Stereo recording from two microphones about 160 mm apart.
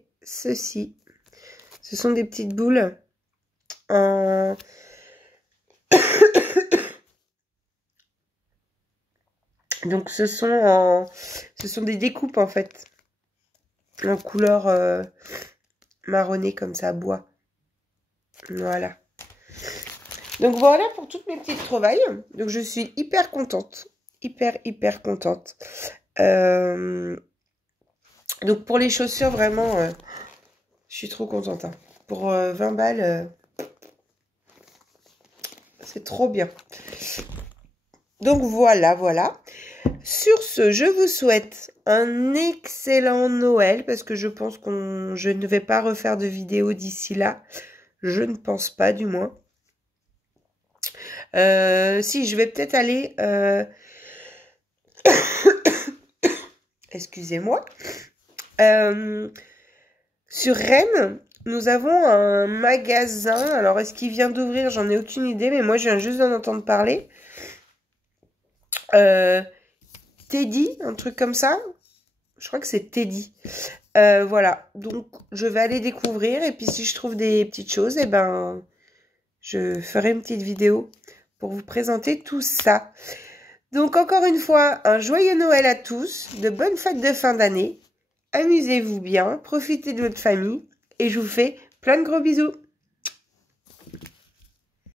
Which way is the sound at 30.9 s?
15° right (ahead or behind).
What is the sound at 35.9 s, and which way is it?
Speech, 20° right (ahead or behind).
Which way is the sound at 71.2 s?
15° right (ahead or behind).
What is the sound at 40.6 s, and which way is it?
Speech, 15° right (ahead or behind).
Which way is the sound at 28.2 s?
20° right (ahead or behind).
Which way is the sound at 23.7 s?
15° right (ahead or behind).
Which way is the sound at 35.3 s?
15° right (ahead or behind).